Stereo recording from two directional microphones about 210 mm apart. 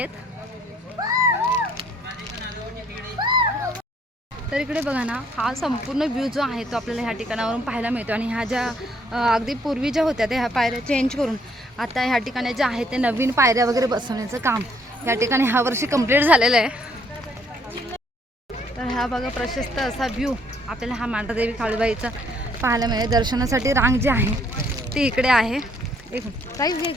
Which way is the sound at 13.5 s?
15° right (ahead or behind).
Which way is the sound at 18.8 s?
Centre (ahead or behind).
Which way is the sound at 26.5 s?
20° left (ahead or behind).